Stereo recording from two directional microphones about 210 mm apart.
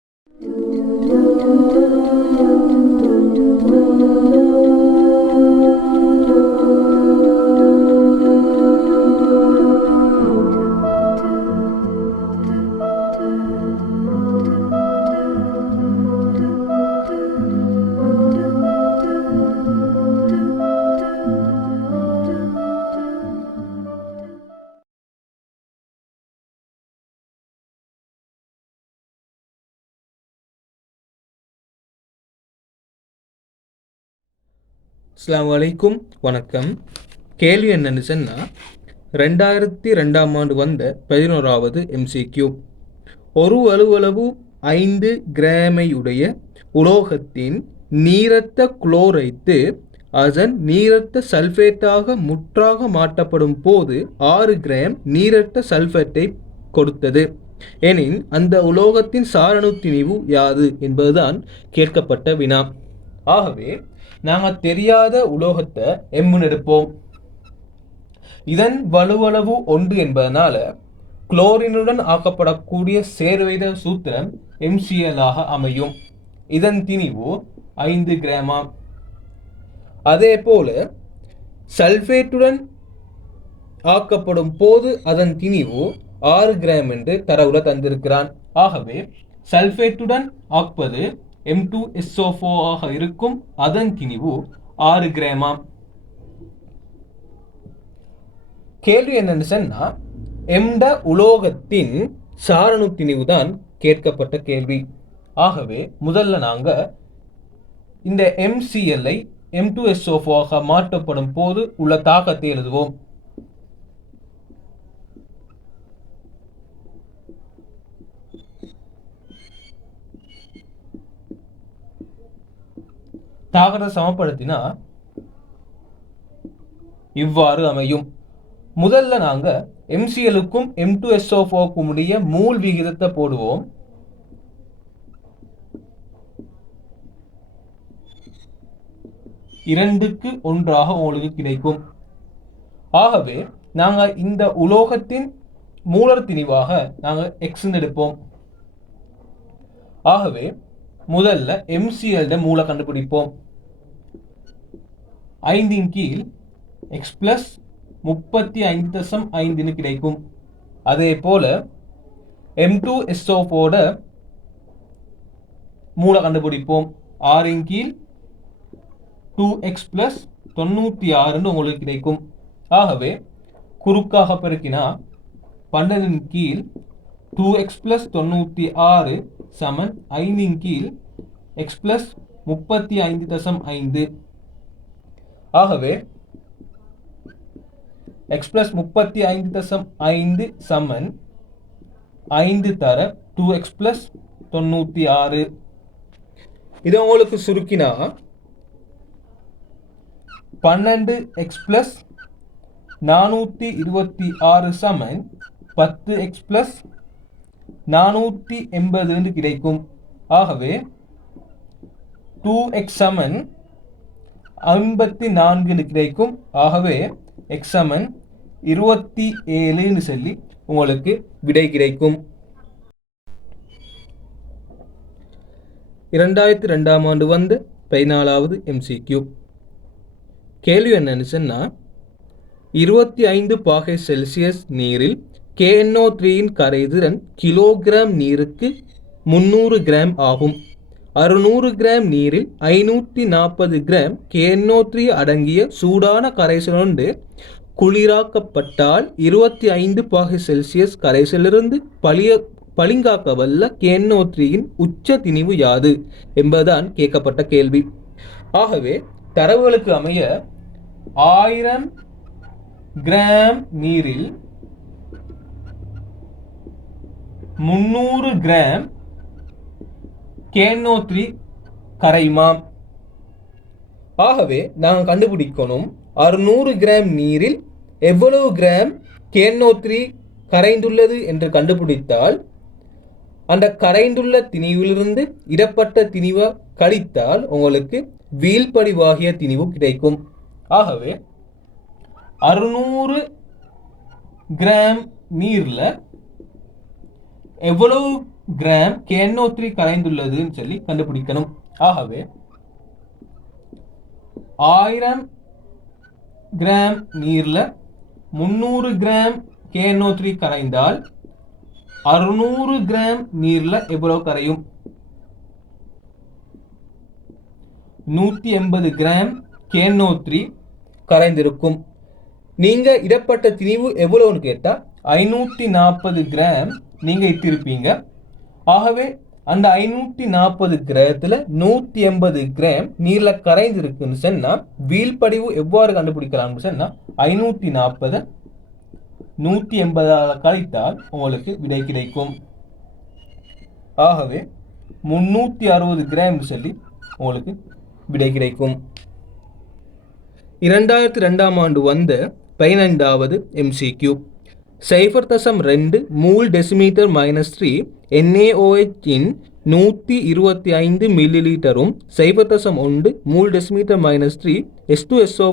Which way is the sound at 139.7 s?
30° left (ahead or behind).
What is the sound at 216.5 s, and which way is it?
Speech, 15° left (ahead or behind).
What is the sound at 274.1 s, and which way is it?
Speech, 45° left (ahead or behind).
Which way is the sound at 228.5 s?
50° left (ahead or behind).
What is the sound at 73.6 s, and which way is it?
Speech, 40° left (ahead or behind).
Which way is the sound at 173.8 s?
40° left (ahead or behind).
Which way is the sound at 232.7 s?
50° left (ahead or behind).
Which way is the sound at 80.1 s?
45° left (ahead or behind).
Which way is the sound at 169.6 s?
35° left (ahead or behind).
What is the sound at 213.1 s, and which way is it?
A woman's voice, 35° left (ahead or behind).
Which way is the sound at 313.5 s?
20° left (ahead or behind).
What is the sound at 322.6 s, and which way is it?
Speech, 45° left (ahead or behind).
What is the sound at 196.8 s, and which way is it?
A man's voice, 45° left (ahead or behind).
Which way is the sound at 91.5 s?
30° left (ahead or behind).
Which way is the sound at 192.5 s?
15° left (ahead or behind).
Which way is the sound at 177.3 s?
35° left (ahead or behind).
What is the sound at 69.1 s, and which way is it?
Speech, 40° left (ahead or behind).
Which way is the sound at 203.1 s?
15° left (ahead or behind).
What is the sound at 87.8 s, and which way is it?
A man's voice, 20° left (ahead or behind).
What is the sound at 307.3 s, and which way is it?
Speech, 35° left (ahead or behind).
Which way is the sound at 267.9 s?
35° left (ahead or behind).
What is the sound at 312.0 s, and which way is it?
Speech, 30° left (ahead or behind).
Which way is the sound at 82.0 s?
50° left (ahead or behind).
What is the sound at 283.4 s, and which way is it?
Speech, 45° left (ahead or behind).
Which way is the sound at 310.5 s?
35° left (ahead or behind).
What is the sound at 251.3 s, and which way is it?
Speech, 50° left (ahead or behind).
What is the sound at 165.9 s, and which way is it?
A man's voice, 35° left (ahead or behind).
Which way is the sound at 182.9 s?
20° left (ahead or behind).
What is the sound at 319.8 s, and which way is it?
Speech, 35° left (ahead or behind).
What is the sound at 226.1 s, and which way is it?
Speech, 50° left (ahead or behind).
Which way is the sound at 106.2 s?
15° left (ahead or behind).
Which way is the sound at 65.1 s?
40° left (ahead or behind).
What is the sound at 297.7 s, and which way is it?
Speech, 35° left (ahead or behind).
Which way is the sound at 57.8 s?
60° left (ahead or behind).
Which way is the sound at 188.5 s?
35° left (ahead or behind).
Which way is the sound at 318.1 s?
35° left (ahead or behind).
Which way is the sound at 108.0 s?
20° left (ahead or behind).